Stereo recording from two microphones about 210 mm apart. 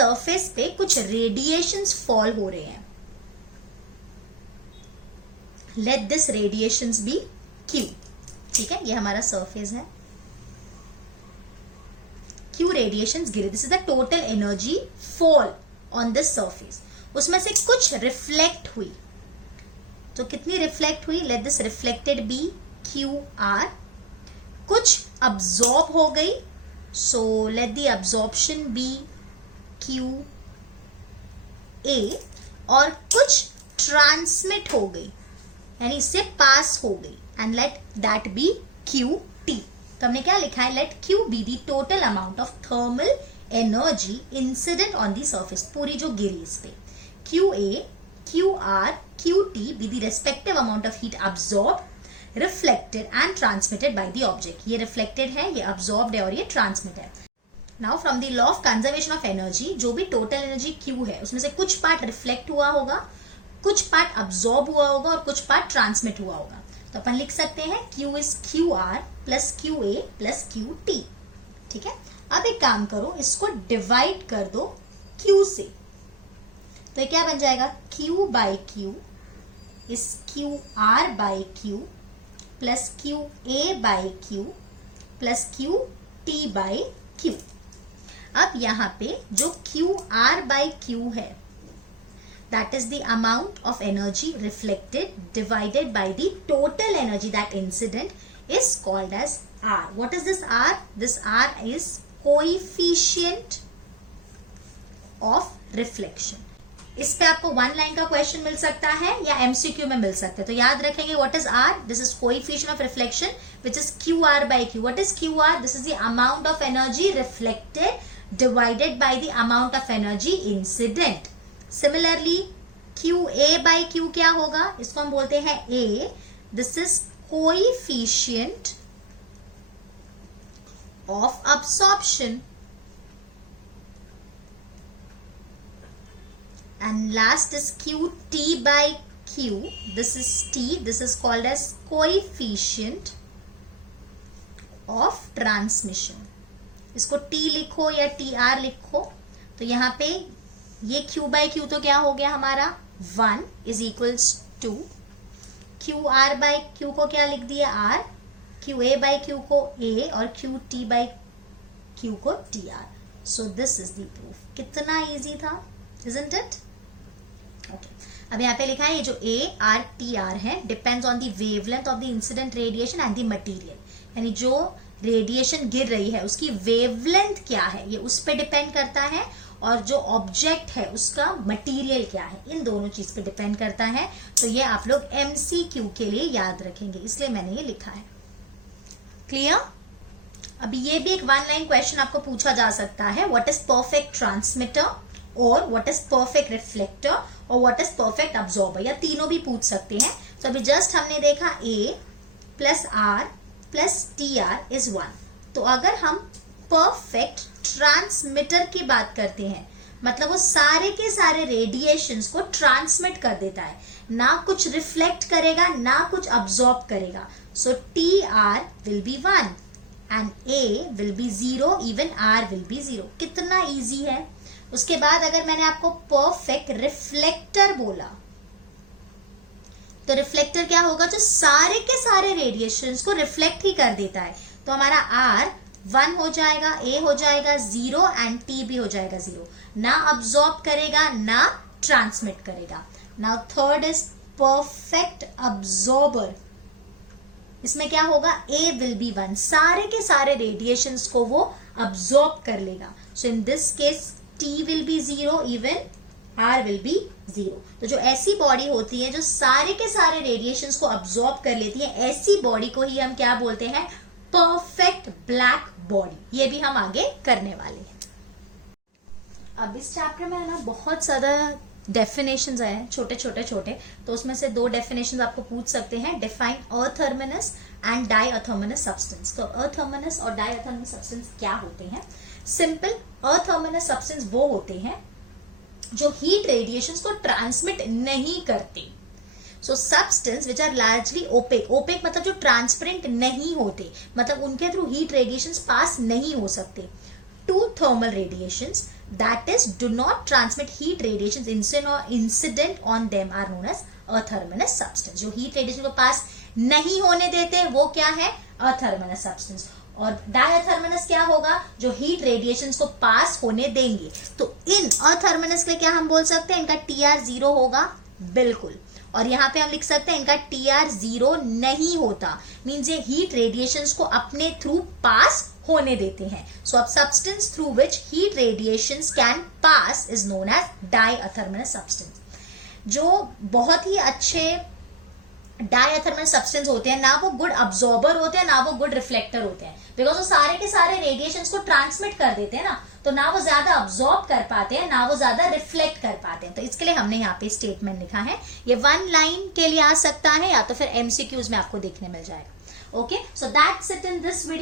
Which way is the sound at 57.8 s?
60° right (ahead or behind).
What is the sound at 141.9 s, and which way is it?
A woman's voice, 55° right (ahead or behind).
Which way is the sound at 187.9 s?
55° right (ahead or behind).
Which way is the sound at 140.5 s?
55° right (ahead or behind).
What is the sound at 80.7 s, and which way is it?
A woman's voice, 60° right (ahead or behind).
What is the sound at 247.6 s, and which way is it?
A woman's voice, 55° right (ahead or behind).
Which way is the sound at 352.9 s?
55° right (ahead or behind).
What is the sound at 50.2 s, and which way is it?
A woman's voice, 55° right (ahead or behind).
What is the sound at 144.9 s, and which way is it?
A woman's voice, 55° right (ahead or behind).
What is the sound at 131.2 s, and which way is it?
A child's voice, 55° right (ahead or behind).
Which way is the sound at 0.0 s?
55° right (ahead or behind).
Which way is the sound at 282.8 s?
55° right (ahead or behind).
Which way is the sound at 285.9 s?
55° right (ahead or behind).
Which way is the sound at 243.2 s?
60° right (ahead or behind).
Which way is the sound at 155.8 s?
55° right (ahead or behind).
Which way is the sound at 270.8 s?
55° right (ahead or behind).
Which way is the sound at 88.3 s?
55° right (ahead or behind).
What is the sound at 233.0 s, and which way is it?
A woman's voice, 55° right (ahead or behind).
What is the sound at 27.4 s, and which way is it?
Speech, 55° right (ahead or behind).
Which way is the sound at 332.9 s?
55° right (ahead or behind).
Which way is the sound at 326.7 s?
55° right (ahead or behind).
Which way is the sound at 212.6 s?
60° right (ahead or behind).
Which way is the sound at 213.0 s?
55° right (ahead or behind).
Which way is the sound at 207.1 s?
60° right (ahead or behind).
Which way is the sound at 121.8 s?
55° right (ahead or behind).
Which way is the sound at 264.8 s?
60° right (ahead or behind).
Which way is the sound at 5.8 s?
60° right (ahead or behind).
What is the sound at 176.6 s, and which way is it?
A woman's voice, 55° right (ahead or behind).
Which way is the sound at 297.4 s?
55° right (ahead or behind).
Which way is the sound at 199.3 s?
55° right (ahead or behind).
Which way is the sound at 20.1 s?
60° right (ahead or behind).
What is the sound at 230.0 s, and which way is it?
A woman's voice, 60° right (ahead or behind).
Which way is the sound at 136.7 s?
55° right (ahead or behind).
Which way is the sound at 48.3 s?
55° right (ahead or behind).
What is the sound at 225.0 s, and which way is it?
A woman's voice, 60° right (ahead or behind).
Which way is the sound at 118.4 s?
55° right (ahead or behind).